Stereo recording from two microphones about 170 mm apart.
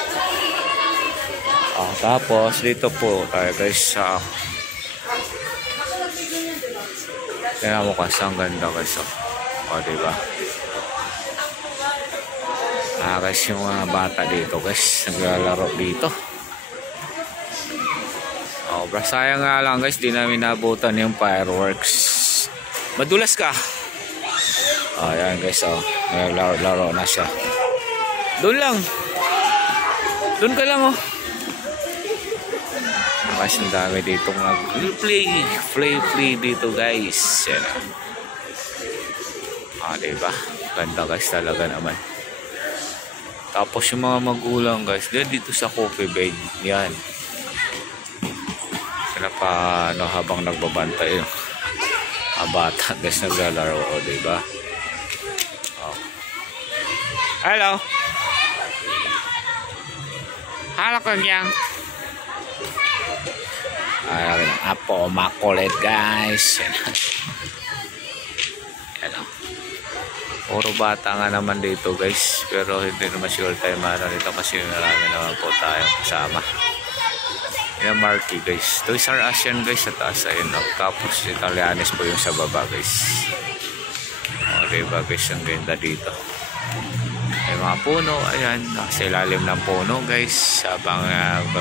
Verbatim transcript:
Ah, tapos dito po tayo guys sa tingnan mo kasi ang ganda guys. O, diba? Ah, guys, yung mga bata dito guys, naglalaro dito. O, bro, sayang nga lang guys, di namin nabutan yung fireworks. Madulas ka. O, yan guys, o. Naglalaro na siya. Doon lang. Doon ka lang, o. Guys, ang dami dito nag-play, play, play dito guys. Yan. Ah, diba? Ganda guys talaga naman. Tapos yung mga magulang guys, dito sa coffee bed. Yan. Kaya pa, ano, habang nagbabantay yung ah, bata guys naglalaro, o, diba? Oh. Hello! Halo kang yang. Ay, apo makulit guys. Yan o. Puro bata nga naman dito guys. Pero hindi naman sure tayo mara dito kasi marami naman po tayo kasama. Yan Marky guys. Ito isang Asian guys sa taas. Ayun o. Tapos Italianis po yung sa baba guys. O diba guys, ang ganda dito. May mga puno. Ayan. Nasa ilalim ng puno guys. Habang uh,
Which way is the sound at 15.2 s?
15° right (ahead or behind).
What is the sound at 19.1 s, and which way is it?
Speech, 5° right (ahead or behind).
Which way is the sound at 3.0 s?
5° left (ahead or behind).